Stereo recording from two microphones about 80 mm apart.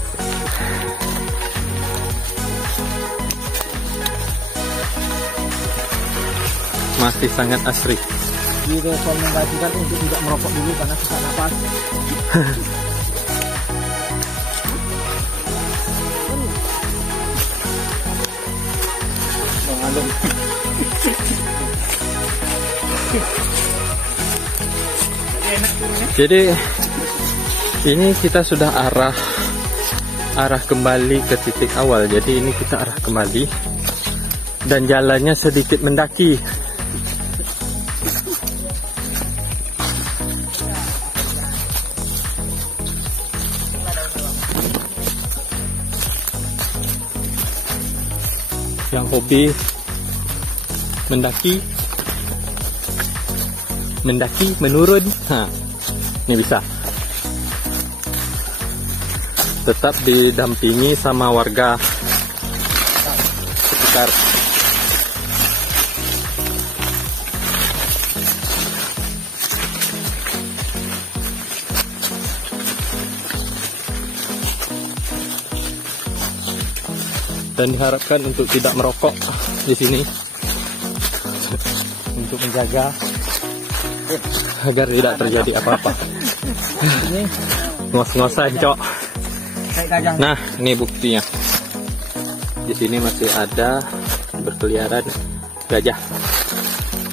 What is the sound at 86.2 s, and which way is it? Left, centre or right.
Wild animals, left.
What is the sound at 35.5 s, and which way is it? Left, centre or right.
Speech, left.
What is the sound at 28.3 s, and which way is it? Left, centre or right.
Speech, centre.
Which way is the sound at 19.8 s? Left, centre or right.
Centre.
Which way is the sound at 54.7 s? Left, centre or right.
Left.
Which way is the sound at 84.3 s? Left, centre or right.
Left.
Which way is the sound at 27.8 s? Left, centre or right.
Left.